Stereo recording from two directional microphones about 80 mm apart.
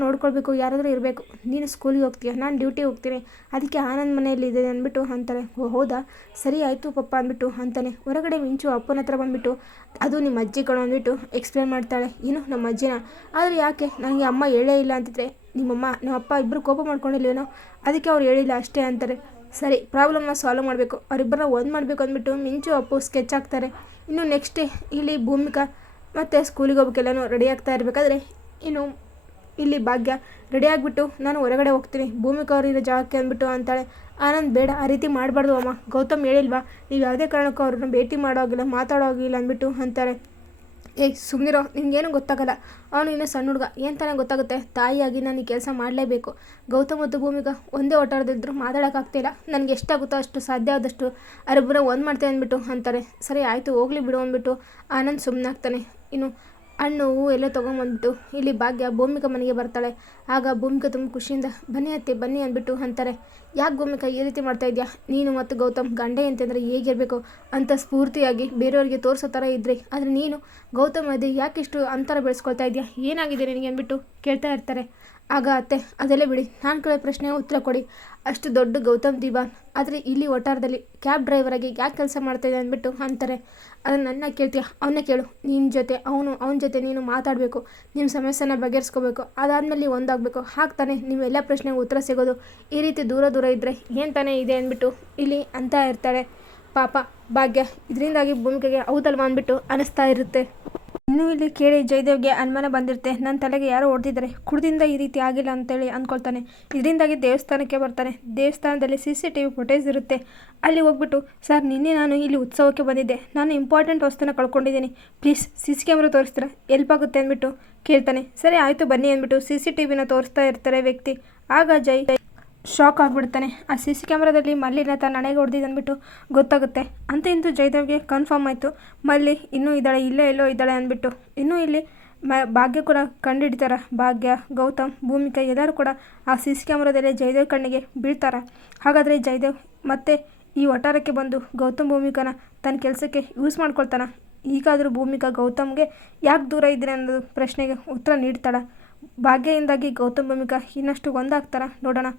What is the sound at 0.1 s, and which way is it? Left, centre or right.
A woman's voice, left.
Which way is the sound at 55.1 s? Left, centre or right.
Left.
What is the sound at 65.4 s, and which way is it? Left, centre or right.
A woman's voice, left.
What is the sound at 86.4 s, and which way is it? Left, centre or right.
A woman's voice, left.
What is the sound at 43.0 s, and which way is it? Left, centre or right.
Speech, left.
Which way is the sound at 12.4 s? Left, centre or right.
Left.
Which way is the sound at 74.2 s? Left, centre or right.
Centre.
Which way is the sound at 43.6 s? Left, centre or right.
Left.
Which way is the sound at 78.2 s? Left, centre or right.
Left.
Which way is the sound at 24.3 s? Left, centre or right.
Left.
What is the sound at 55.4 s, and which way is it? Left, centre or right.
A woman's voice, left.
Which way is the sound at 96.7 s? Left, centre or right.
Left.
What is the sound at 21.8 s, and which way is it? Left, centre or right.
Speech, left.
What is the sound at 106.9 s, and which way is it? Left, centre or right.
A woman's voice, centre.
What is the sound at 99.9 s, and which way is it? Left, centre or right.
Speech, left.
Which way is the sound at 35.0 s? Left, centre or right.
Left.